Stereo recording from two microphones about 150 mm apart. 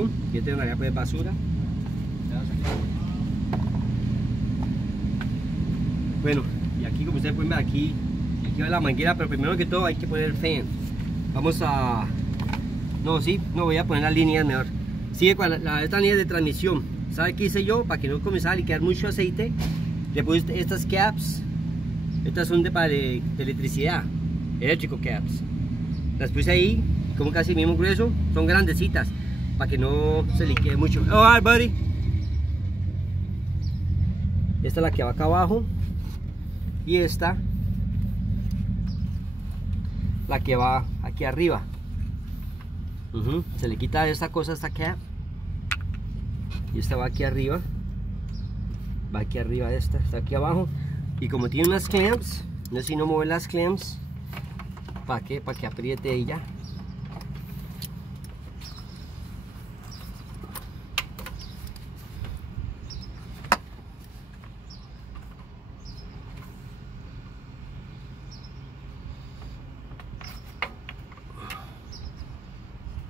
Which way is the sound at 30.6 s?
10° left (ahead or behind).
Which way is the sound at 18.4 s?
10° left (ahead or behind).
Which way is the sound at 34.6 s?
15° left (ahead or behind).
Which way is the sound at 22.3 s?
5° left (ahead or behind).